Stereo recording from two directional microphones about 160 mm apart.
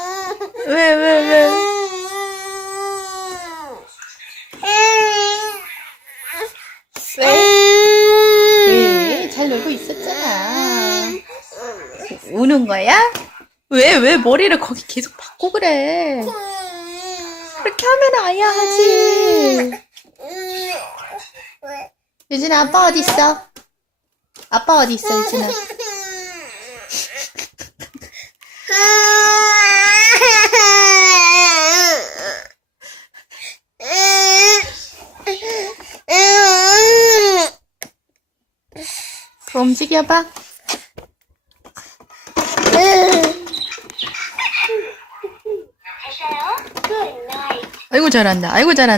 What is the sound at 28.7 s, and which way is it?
Baby cry, 10° left (ahead or behind).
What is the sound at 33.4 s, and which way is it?
Babbling, 15° left (ahead or behind).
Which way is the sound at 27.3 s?
20° left (ahead or behind).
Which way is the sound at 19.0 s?
15° left (ahead or behind).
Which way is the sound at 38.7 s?
Centre (ahead or behind).